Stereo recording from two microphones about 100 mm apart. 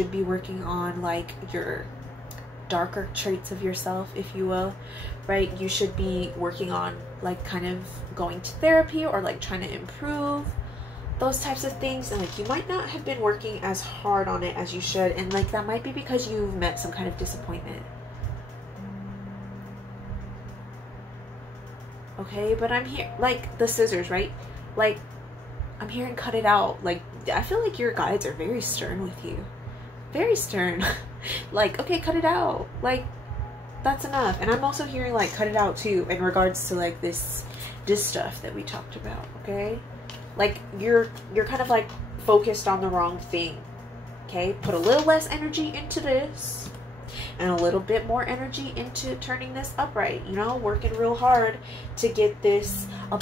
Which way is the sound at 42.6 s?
25° right (ahead or behind).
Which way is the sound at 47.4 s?
15° right (ahead or behind).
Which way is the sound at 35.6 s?
25° right (ahead or behind).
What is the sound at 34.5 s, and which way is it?
Speech, 5° right (ahead or behind).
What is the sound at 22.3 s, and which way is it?
A woman's voice, 15° right (ahead or behind).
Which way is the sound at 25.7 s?
15° right (ahead or behind).